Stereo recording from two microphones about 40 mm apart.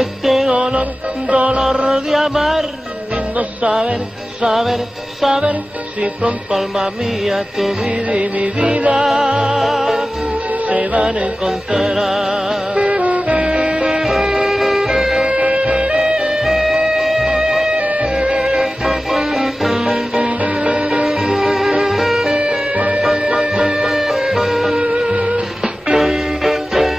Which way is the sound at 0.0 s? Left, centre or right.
Centre.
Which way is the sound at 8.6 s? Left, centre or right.
Centre.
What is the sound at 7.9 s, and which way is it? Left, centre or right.
Music, right.